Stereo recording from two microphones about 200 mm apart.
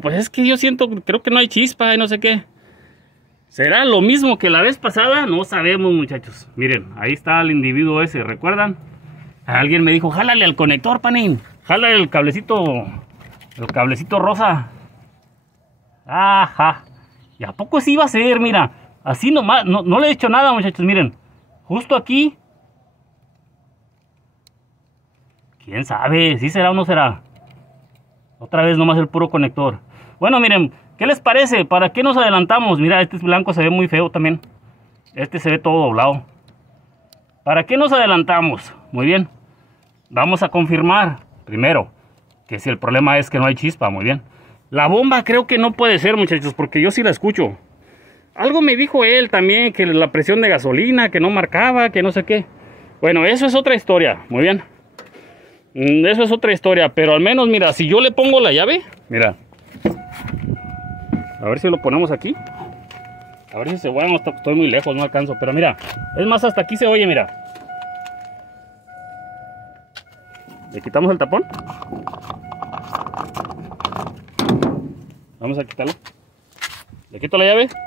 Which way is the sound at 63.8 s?
40° right (ahead or behind).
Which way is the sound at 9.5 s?
15° right (ahead or behind).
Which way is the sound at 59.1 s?
25° right (ahead or behind).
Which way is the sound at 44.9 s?
15° right (ahead or behind).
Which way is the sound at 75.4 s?
40° right (ahead or behind).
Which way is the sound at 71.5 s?
15° right (ahead or behind).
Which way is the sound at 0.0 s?
25° right (ahead or behind).